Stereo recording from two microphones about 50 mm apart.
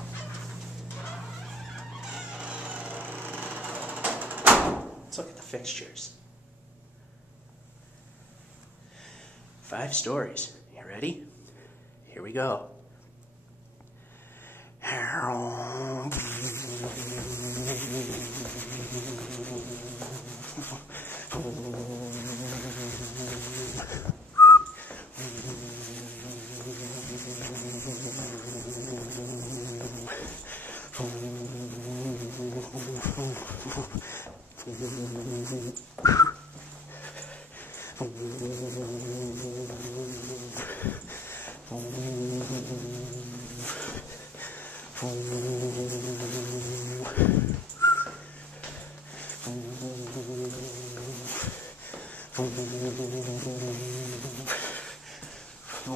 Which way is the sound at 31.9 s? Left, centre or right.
Left.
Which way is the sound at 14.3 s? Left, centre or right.
Left.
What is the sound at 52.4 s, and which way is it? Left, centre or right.
Music, left.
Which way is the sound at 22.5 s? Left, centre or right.
Left.